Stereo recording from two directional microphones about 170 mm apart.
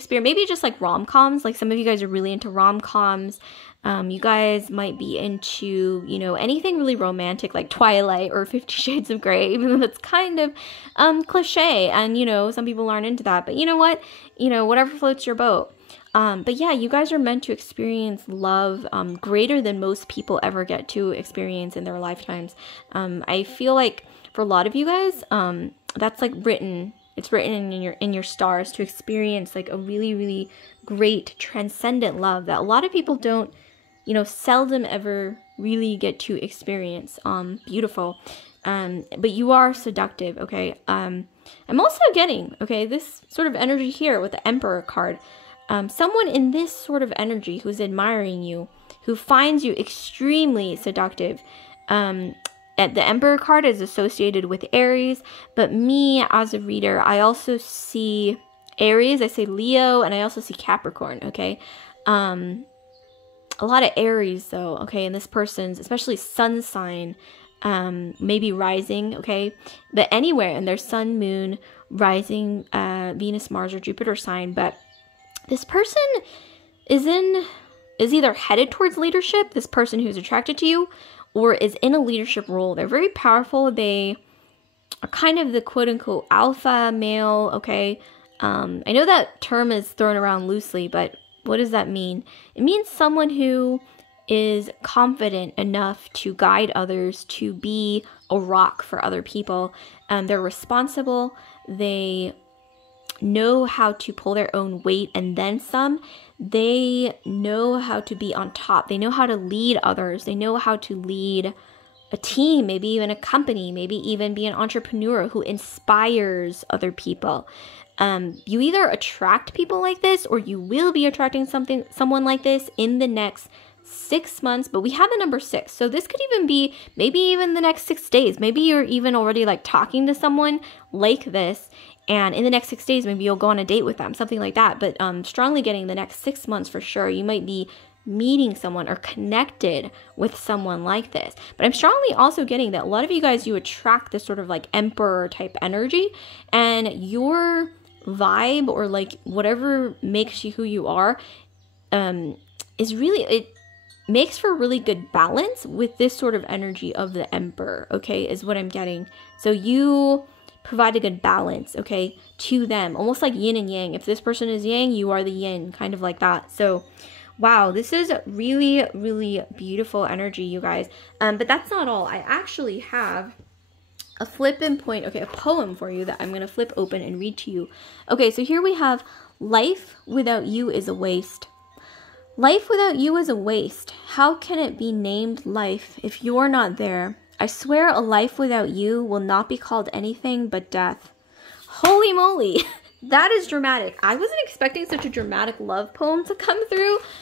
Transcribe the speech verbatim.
maybe just like rom-coms. Like some of you guys are really into rom-coms. Um, you guys might be into, you know, anything really romantic like Twilight or Fifty Shades of Grey, even though that's kind of um, cliche, and, you know, some people aren't into that. But you know what? You know, whatever floats your boat. Um, but yeah, you guys are meant to experience love um, greater than most people ever get to experience in their lifetimes. Um, I feel like for a lot of you guys, um, that's like written... It's written in your in your stars to experience like a really, really great transcendent love that a lot of people don't, you know, seldom ever really get to experience. Um, beautiful. Um, but you are seductive, okay? Um, I'm also getting, okay, this sort of energy here with the Emperor card. Um, someone in this sort of energy who's admiring you, who finds you extremely seductive. Um... The Emperor card is associated with Aries, but me as a reader, I also see Aries, I say Leo, and I also see Capricorn, okay? Um, a lot of Aries, though, okay? And this person's, especially sun sign, um, maybe rising, okay? But anywhere in their sun, moon, rising, uh, Venus, Mars, or Jupiter sign. But this person is in, is either headed towards leadership, this person who's attracted to you, or is in a leadership role. They're very powerful. They are kind of the quote-unquote alpha male, okay? Um, I know that term is thrown around loosely, but what does that mean? It means someone who is confident enough to guide others, to be a rock for other people. Um, they're responsible. They know how to pull their own weight and then some. They know how to be on top. They know how to lead others. They know how to lead a team, maybe even a company, maybe even be an entrepreneur who inspires other people. Um, you either attract people like this, or you will be attracting something, someone like this in the next six months. But we have the number six, so this could even be maybe even the next six days. Maybe you're even already like talking to someone like this, and in the next six days, maybe you'll go on a date with them, something like that. But um, strongly getting the next six months for sure. You might be meeting someone or connected with someone like this. But I'm strongly also getting that a lot of you guys, you attract this sort of like emperor type energy, and your vibe, or like whatever makes you who you are, um, is really, it makes for really good balance with this sort of energy of the emperor, okay, is what I'm getting. So you provide a good balance, okay, to them, almost like yin and yang. If this person is yang, you are the yin, kind of like that. So wow, this is really, really beautiful energy, you guys. Um, but that's not all. I actually have a flip and point, okay, a poem for you that I'm going to flip open and read to you. Okay, so here we have, life without you is a waste. Life without you is a waste. How can it be named life if you're not there? I swear a life without you will not be called anything but death. Holy moly, that is dramatic. I wasn't expecting such a dramatic love poem to come through,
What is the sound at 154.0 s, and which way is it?
A woman's voice, 35° left (ahead or behind).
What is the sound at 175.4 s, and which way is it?
Speech, 35° left (ahead or behind).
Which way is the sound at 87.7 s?
40° left (ahead or behind).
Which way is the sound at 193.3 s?
Centre (ahead or behind).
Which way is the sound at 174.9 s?
30° left (ahead or behind).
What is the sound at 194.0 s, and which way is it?
A woman's voice, 35° right (ahead or behind).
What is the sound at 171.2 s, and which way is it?
Speech, 20° left (ahead or behind).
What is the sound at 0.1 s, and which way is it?
A woman's voice, 40° left (ahead or behind).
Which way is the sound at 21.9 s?
35° left (ahead or behind).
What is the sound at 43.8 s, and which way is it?
Speech, 35° left (ahead or behind).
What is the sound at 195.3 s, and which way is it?
Speech, 30° right (ahead or behind).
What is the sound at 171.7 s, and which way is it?
A woman's voice, 45° right (ahead or behind).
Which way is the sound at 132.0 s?
40° left (ahead or behind).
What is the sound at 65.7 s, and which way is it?
Speech, 35° left (ahead or behind).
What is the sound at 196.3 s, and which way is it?
Speech, 35° left (ahead or behind).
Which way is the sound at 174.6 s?
15° left (ahead or behind).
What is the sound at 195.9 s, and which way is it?
Speech, 20° left (ahead or behind).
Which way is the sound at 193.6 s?
15° right (ahead or behind).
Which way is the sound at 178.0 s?
30° left (ahead or behind).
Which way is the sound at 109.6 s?
40° left (ahead or behind).